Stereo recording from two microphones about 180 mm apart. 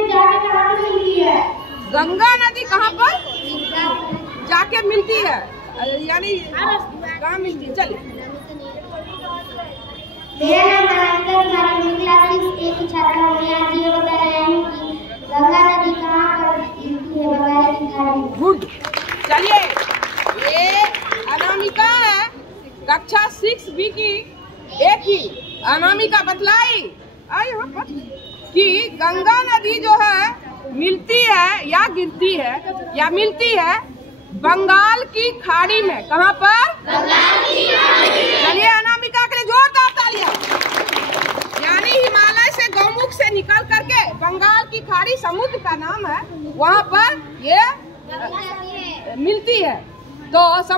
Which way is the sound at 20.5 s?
40° left (ahead or behind).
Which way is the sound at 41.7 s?
75° left (ahead or behind).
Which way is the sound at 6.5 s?
65° left (ahead or behind).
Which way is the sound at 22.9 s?
25° left (ahead or behind).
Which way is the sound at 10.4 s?
15° left (ahead or behind).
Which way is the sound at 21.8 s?
25° left (ahead or behind).